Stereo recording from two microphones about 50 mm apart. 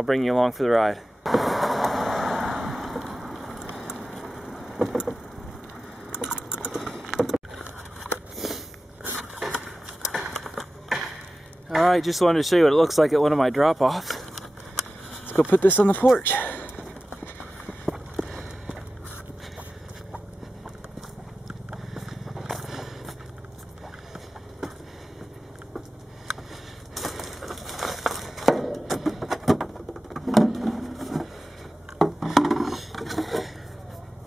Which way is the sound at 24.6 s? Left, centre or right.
Centre.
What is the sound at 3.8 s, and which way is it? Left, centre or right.
Vehicle, centre.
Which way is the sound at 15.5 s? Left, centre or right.
Left.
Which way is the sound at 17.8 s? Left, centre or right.
Centre.